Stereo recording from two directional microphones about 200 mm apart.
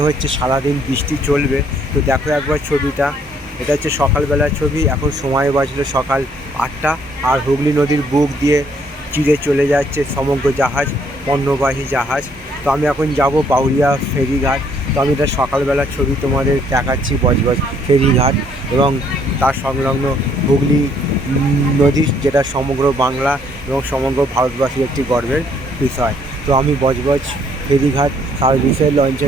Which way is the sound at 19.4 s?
10° right (ahead or behind).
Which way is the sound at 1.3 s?
Centre (ahead or behind).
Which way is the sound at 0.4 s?
15° right (ahead or behind).